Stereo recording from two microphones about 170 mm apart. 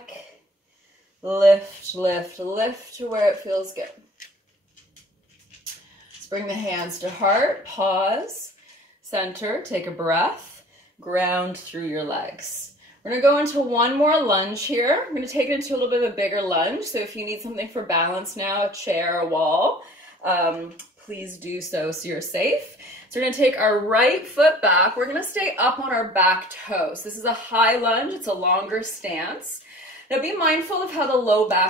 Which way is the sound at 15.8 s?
20° right (ahead or behind).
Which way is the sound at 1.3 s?
15° right (ahead or behind).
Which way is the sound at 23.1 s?
10° right (ahead or behind).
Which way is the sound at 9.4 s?
15° right (ahead or behind).